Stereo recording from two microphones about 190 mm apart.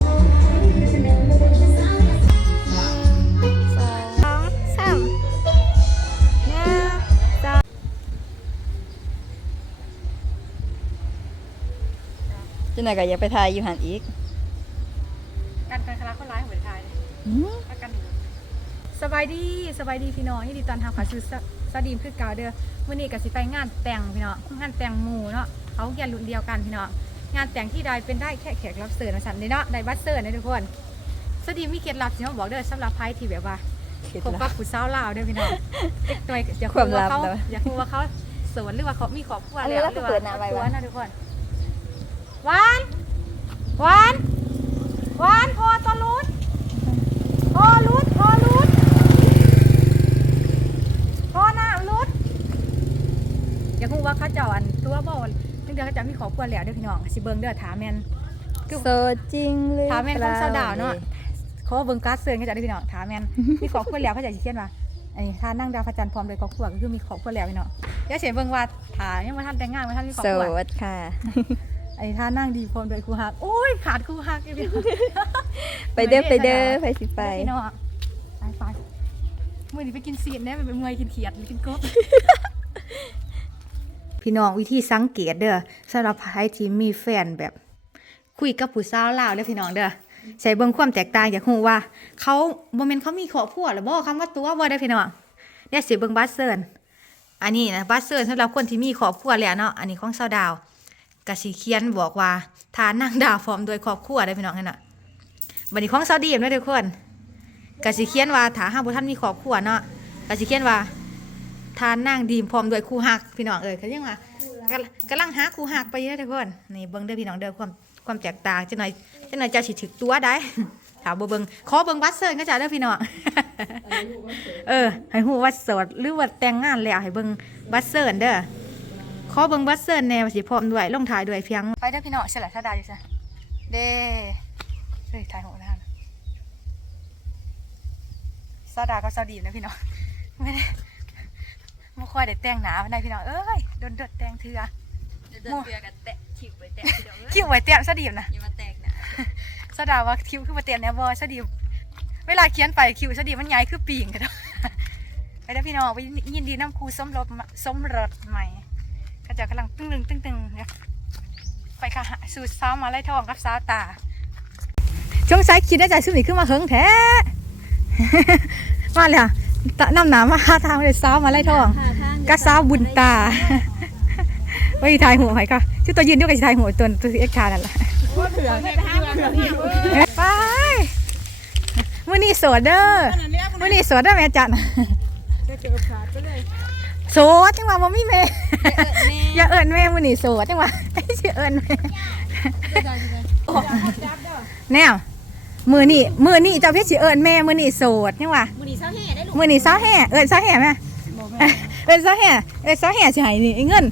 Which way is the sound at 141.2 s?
20° right (ahead or behind).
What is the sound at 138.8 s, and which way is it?
Speech, 15° right (ahead or behind).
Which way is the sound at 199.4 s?
15° right (ahead or behind).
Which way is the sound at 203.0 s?
25° right (ahead or behind).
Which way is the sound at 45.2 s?
5° left (ahead or behind).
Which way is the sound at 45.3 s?
Centre (ahead or behind).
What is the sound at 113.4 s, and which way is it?
A woman's voice, 5° left (ahead or behind).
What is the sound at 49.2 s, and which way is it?
Vehicle, 45° left (ahead or behind).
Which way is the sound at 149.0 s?
20° right (ahead or behind).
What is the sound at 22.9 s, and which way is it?
A woman's voice, 10° right (ahead or behind).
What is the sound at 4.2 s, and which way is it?
Music, 5° left (ahead or behind).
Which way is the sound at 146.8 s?
15° right (ahead or behind).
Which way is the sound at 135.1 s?
15° right (ahead or behind).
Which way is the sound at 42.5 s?
Centre (ahead or behind).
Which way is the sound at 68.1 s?
Centre (ahead or behind).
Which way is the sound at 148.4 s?
5° left (ahead or behind).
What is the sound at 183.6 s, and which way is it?
A woman's voice, 15° right (ahead or behind).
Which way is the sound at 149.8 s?
15° right (ahead or behind).